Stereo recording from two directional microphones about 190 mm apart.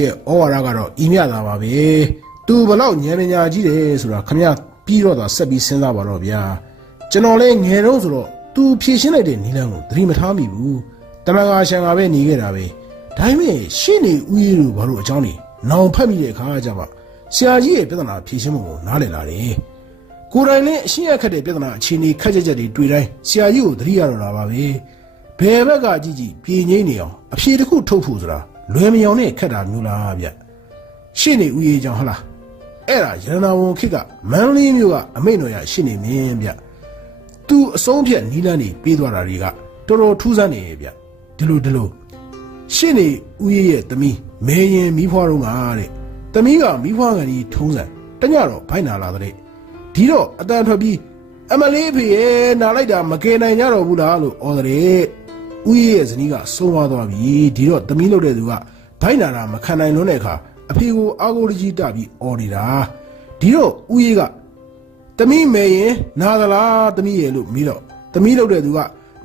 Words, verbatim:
Owaragaro, Imiada Babe, two below Yamina Gides, Kamia, Piro, the Sabi Senda Barobia, General Herozro, two Piscinade, Nilang, Dream at Hamibu, Tamaga Shangabe Nigerabe, Time, Shini, Wiru, Baru Johnny, now Pamide Kajava, Siaji, Pedana, Piscimu, Nalelari. Kurane, Shiakade Pedana, Chini, Kajadi, Twilai, Siayu, Dria Rababe, Pevaga Gigi, Pinio, a Pidiku Topuzra. Luemione Kada Nula. Shini Uye Jahala. Era Jana Kika, Manly Mua, Amenoya, Shini Membia. Two Sompia Nilani, Pidwara Riga, Toro Tuzani Ebia. Delu Delu. Shini Uye Tami, Mayan Mihuarungare. Tamiga Mihuangani Tuzan, Tanyaro, Pina Ladre. Tiro, Adantabi, Amalepi, Nalaida, Makena, Yaro Budalu, Odre. Uye Zniga, so Madavi, Diro, the Milo de Dua, Painara, Macana Noneka, a Pigo Agorigi Dabi, Orida. Diro, Uyega. The me may, Nadala, the Mielo, Milo, the Milo de Dua.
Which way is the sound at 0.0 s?
20° right (ahead or behind).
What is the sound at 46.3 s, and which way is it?
Speech, 30° right (ahead or behind).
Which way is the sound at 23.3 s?
30° right (ahead or behind).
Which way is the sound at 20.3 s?
30° right (ahead or behind).